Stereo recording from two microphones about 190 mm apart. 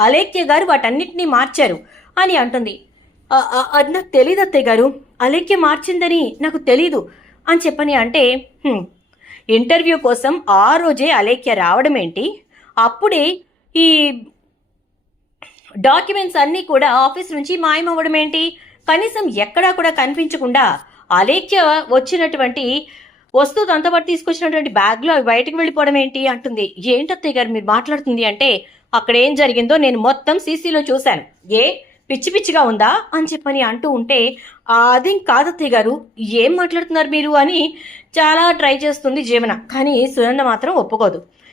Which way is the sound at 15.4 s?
5° left (ahead or behind).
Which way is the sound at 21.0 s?
5° left (ahead or behind).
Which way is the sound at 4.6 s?
5° left (ahead or behind).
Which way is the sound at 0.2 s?
10° left (ahead or behind).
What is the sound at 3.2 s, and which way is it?
Speech, 20° left (ahead or behind).